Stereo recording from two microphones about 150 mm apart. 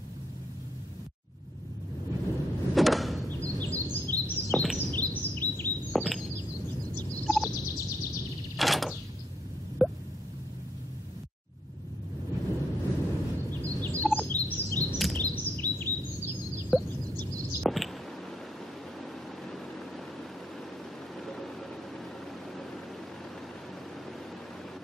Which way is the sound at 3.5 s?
10° left (ahead or behind).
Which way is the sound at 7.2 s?
Centre (ahead or behind).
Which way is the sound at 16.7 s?
10° right (ahead or behind).